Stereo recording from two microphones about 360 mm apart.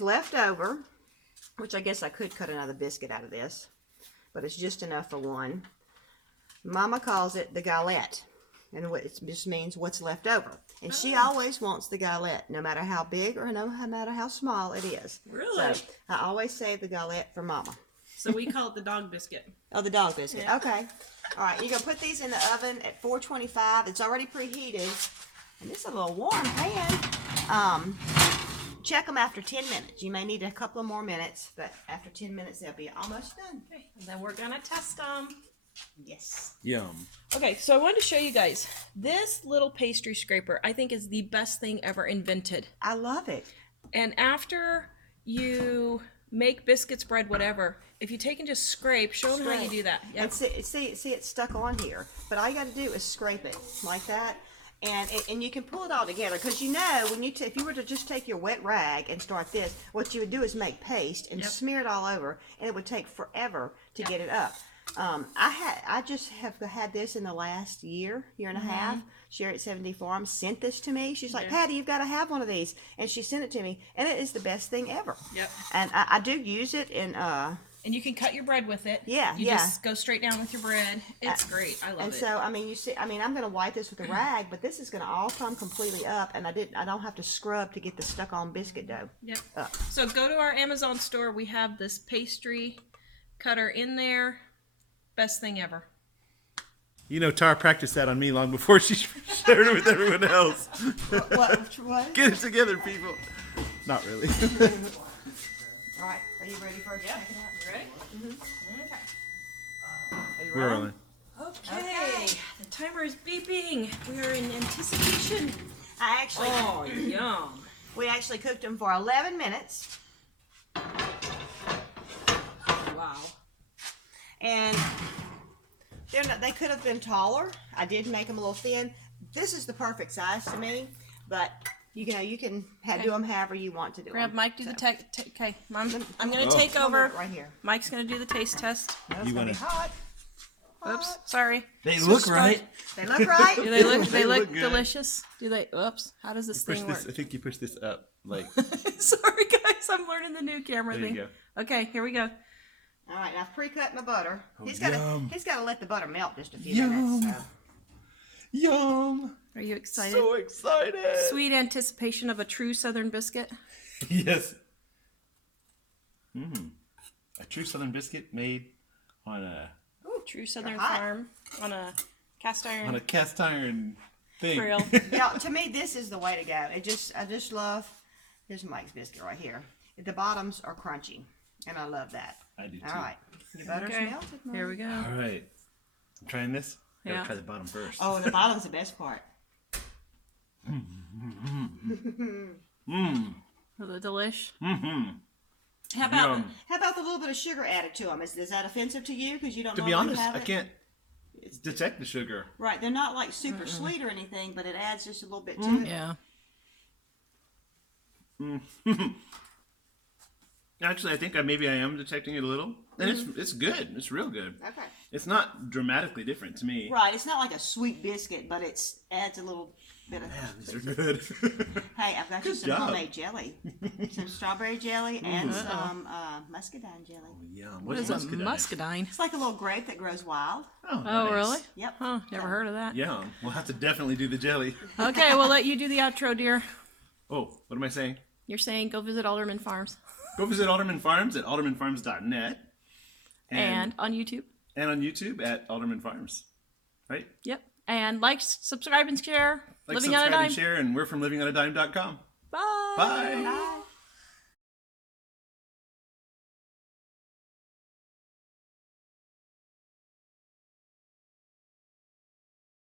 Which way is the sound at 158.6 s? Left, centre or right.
Centre.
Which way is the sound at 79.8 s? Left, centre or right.
Left.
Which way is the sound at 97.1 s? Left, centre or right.
Centre.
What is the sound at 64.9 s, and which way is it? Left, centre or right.
Speech, centre.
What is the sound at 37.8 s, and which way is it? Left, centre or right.
Speech, left.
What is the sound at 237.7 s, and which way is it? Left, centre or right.
Speech, centre.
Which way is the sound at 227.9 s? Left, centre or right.
Centre.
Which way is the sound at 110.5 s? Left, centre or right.
Centre.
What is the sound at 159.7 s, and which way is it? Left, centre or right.
A woman's voice, centre.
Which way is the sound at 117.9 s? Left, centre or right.
Centre.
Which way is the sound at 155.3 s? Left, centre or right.
Centre.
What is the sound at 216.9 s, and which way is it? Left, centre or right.
Speech, centre.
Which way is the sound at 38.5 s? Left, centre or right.
Centre.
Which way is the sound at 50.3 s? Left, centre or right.
Centre.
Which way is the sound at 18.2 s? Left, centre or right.
Right.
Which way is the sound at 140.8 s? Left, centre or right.
Centre.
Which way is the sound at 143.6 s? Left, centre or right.
Centre.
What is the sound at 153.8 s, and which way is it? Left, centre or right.
A woman's voice, centre.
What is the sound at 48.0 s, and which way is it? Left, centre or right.
Speech, left.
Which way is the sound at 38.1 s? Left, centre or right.
Left.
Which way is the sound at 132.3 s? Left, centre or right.
Centre.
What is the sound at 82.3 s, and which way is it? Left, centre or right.
A woman's voice, centre.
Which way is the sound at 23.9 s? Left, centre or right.
Centre.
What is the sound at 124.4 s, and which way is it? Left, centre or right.
Speech, right.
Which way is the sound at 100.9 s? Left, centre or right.
Centre.